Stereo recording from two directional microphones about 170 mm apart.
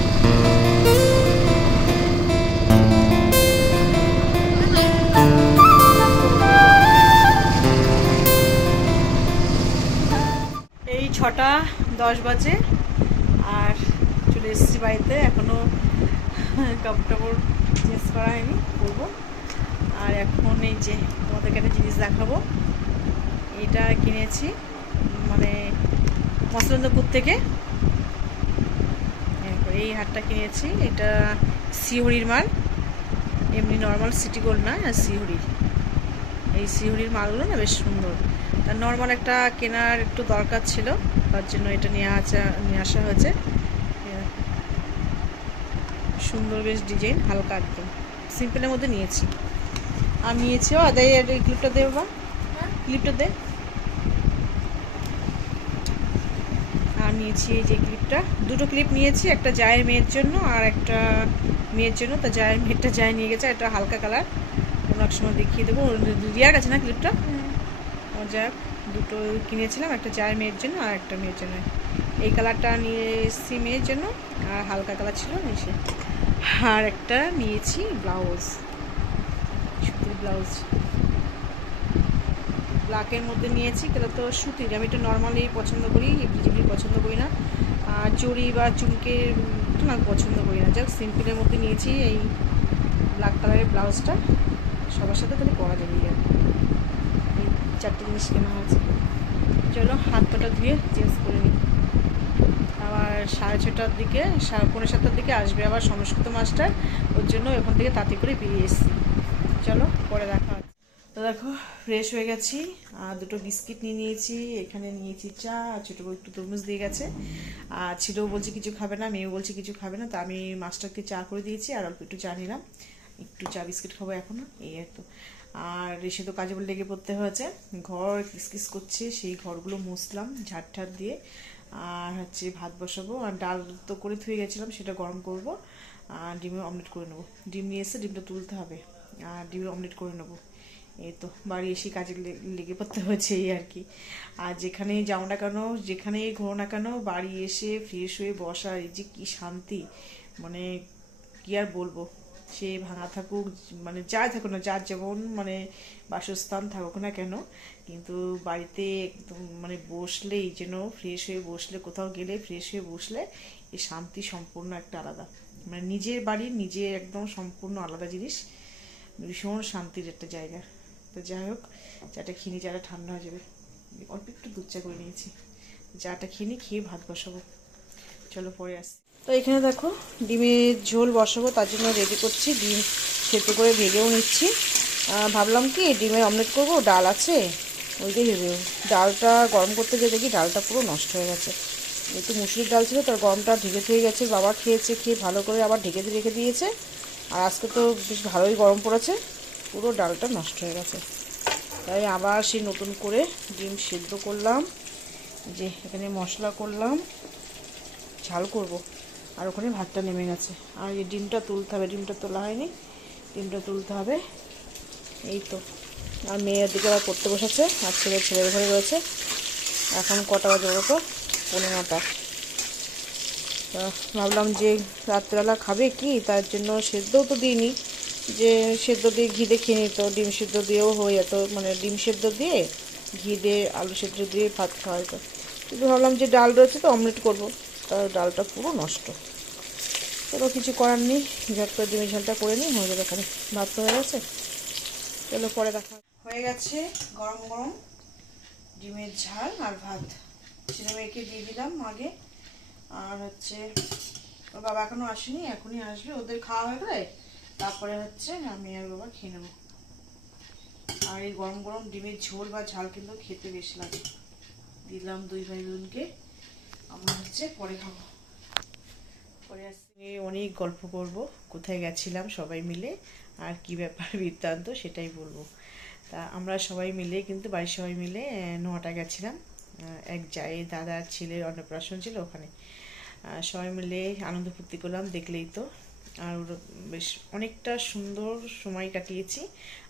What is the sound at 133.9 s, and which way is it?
Speech, 5° right (ahead or behind).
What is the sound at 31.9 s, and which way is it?
Speech, centre (ahead or behind).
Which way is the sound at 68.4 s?
10° right (ahead or behind).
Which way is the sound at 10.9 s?
Centre (ahead or behind).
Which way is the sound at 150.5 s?
5° right (ahead or behind).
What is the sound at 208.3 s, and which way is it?
Speech, 5° right (ahead or behind).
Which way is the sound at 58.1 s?
10° right (ahead or behind).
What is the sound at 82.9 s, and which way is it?
Speech, 10° right (ahead or behind).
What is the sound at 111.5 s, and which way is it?
Speech, 5° right (ahead or behind).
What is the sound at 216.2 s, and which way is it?
Speech, centre (ahead or behind).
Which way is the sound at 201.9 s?
Centre (ahead or behind).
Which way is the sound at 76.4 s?
Centre (ahead or behind).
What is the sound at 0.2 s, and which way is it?
Music, centre (ahead or behind).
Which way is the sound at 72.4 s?
10° right (ahead or behind).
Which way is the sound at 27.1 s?
5° right (ahead or behind).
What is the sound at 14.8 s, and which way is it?
Speech, centre (ahead or behind).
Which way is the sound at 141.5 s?
5° right (ahead or behind).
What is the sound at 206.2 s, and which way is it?
Speech, 5° right (ahead or behind).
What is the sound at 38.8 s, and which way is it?
Speech, centre (ahead or behind).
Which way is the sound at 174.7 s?
15° right (ahead or behind).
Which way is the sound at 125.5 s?
5° right (ahead or behind).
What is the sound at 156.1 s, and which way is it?
Speech, 5° right (ahead or behind).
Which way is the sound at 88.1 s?
5° right (ahead or behind).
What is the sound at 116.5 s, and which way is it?
A woman's voice, 5° right (ahead or behind).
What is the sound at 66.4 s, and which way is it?
Speech, 10° right (ahead or behind).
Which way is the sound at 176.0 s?
Centre (ahead or behind).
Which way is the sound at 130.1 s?
5° right (ahead or behind).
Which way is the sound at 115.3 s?
25° right (ahead or behind).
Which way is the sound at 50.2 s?
15° right (ahead or behind).